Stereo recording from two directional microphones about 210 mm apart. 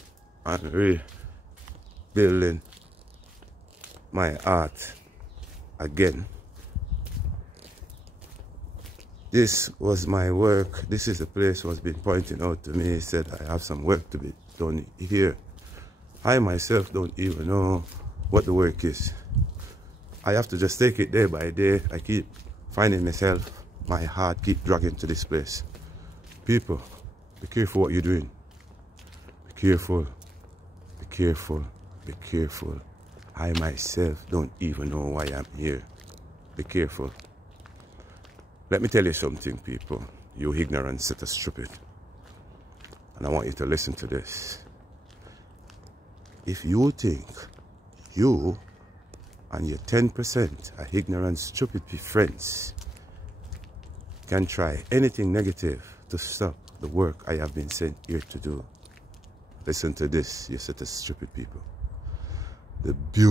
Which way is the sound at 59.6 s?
15° right (ahead or behind).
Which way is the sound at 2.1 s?
10° right (ahead or behind).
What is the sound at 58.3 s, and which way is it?
Speech, 15° right (ahead or behind).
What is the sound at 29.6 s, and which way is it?
Speech, 15° right (ahead or behind).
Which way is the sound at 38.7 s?
10° right (ahead or behind).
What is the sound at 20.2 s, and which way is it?
Speech, 15° right (ahead or behind).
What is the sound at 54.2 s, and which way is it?
Speech, 15° right (ahead or behind).